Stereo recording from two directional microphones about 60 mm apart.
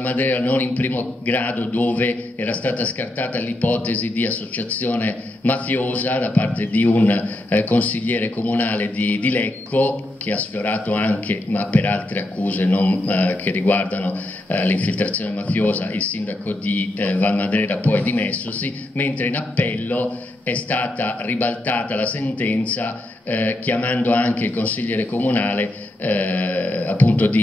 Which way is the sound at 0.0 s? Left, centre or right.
Left.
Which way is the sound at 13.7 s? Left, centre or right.
Left.